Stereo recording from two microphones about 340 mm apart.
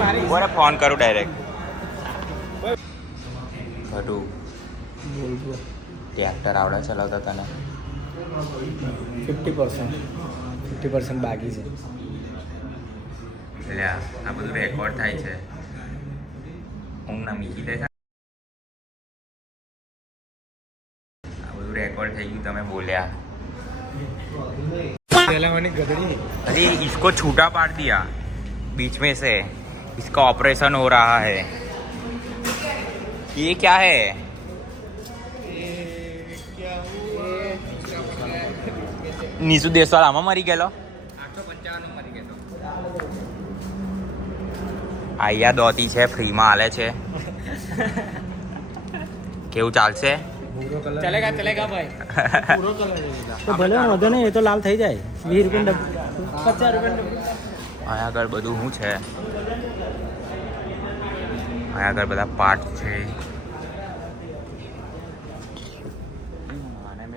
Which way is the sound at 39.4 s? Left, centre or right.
Centre.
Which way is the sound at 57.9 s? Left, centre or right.
Centre.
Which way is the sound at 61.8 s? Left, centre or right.
Centre.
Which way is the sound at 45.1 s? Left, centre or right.
Centre.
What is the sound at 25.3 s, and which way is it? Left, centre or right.
Speech, right.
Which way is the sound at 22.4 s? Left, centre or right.
Centre.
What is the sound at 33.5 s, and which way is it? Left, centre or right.
Speech, centre.